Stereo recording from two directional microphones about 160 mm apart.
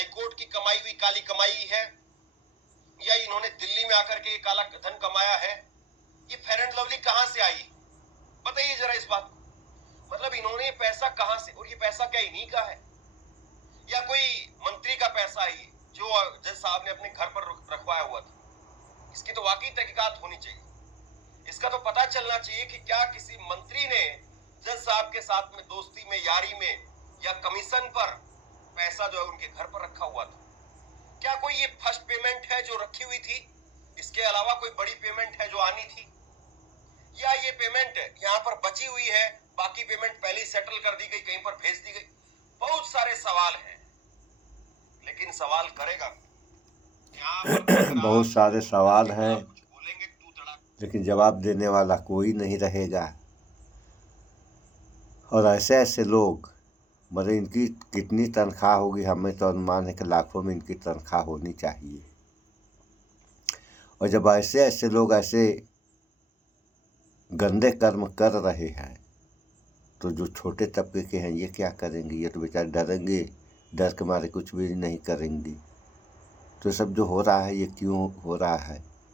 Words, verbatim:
High court की कमाई हुई काली कमाई है या इन्होंने दिल्ली में आकर के काला धन कमाया है? ये फेयर एंड लवली कहां से आई, बताइए जरा इस बात को। मतलब इन्होंने पैसा कहां से, और ये पैसा क्या इन्हीं का है या कोई मंत्री का पैसा है जो जज साहब ने अपने घर पर रखवाया हुआ था? इसकी तो वाकई तहकीकात होनी चाहिए। इसका तो पता चलना चाहिए कि क्या किसी मंत्री ने जज साहब के साथ में दोस्ती में, यारी में या कमीशन पर पैसा जो है उनके घर पर रखा हुआ था? क्या कोई ये फर्स्ट पेमेंट है जो रखी हुई थी, इसके अलावा कोई बड़ी पेमेंट है जो आनी थी, या ये पेमेंट यहाँ पर बची हुई है, बाकी पेमेंट पहले ही सेटल कर दी गई, कहीं पर भेज दी गई? बहुत सारे सवाल हैं, लेकिन सवाल करेगा बहुत सारे सवाल हैं, लेकिन जवाब देने वाला कोई नहीं रहेगा। और ऐसे ऐसे लोग, मतलब इनकी कितनी तनख्वाह होगी, हमें तो अनुमान है कि लाखों में इनकी तनख्वाह होनी चाहिए। और जब ऐसे ऐसे लोग ऐसे गंदे कर्म कर रहे हैं तो जो छोटे तबके के हैं ये क्या करेंगे? ये तो बेचारे डरेंगे, डर के मारे कुछ भी नहीं करेंगे। तो सब जो हो रहा है ये क्यों हो रहा है?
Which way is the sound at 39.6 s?
35° right (ahead or behind).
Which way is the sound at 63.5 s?
15° left (ahead or behind).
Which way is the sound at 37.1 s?
35° right (ahead or behind).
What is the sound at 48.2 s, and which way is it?
Speech, 5° left (ahead or behind).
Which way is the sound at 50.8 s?
10° left (ahead or behind).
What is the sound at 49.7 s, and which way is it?
Vehicle, 30° right (ahead or behind).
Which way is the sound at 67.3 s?
15° left (ahead or behind).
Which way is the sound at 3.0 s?
40° right (ahead or behind).